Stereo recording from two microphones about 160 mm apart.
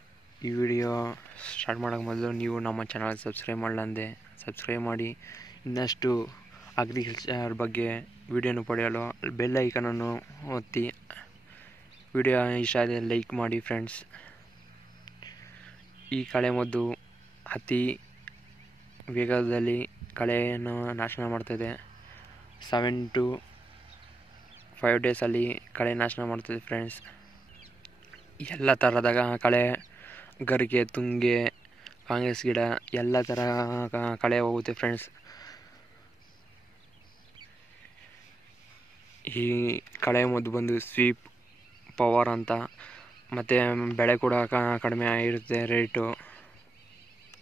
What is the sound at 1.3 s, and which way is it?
Speech, 5° left (ahead or behind).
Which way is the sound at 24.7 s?
10° left (ahead or behind).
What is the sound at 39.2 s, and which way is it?
Speech, 15° left (ahead or behind).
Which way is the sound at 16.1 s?
5° left (ahead or behind).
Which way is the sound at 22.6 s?
30° left (ahead or behind).